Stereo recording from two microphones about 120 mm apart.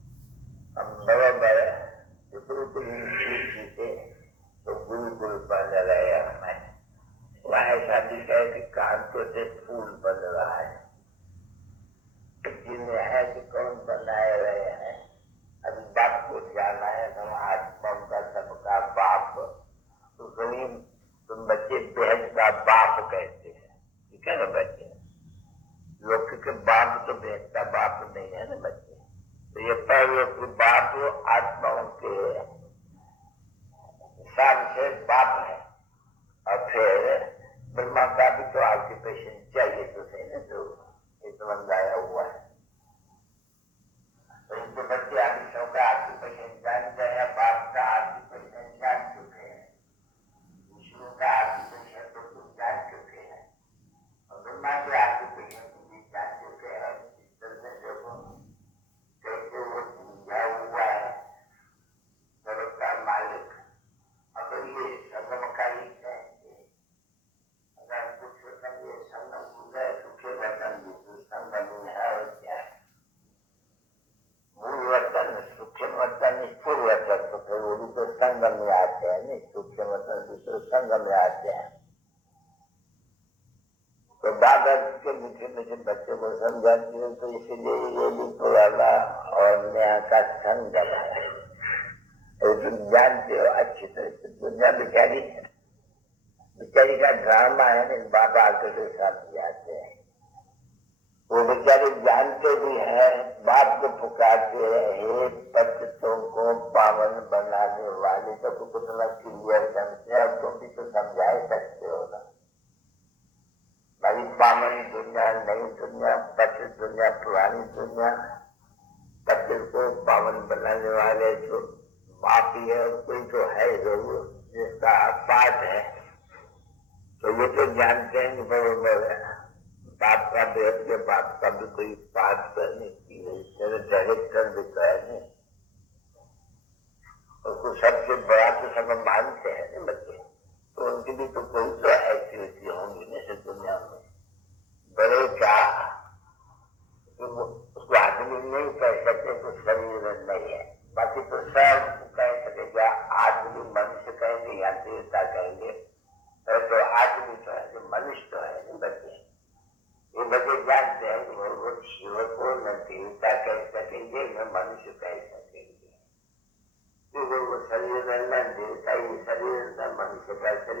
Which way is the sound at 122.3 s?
70° left (ahead or behind).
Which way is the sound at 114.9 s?
50° left (ahead or behind).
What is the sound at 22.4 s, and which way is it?
Speech, centre (ahead or behind).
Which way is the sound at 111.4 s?
5° left (ahead or behind).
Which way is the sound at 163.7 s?
35° left (ahead or behind).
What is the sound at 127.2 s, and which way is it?
Speech, 55° left (ahead or behind).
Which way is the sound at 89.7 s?
50° right (ahead or behind).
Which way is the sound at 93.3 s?
90° right.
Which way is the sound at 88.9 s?
45° left (ahead or behind).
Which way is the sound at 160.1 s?
45° left (ahead or behind).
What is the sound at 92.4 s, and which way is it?
Dog, 75° right (ahead or behind).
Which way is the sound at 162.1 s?
55° left (ahead or behind).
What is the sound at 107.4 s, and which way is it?
A man's voice, 40° left (ahead or behind).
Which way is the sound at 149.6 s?
40° left (ahead or behind).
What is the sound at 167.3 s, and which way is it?
Radio, 30° left (ahead or behind).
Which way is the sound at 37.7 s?
50° left (ahead or behind).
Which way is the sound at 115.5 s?
30° left (ahead or behind).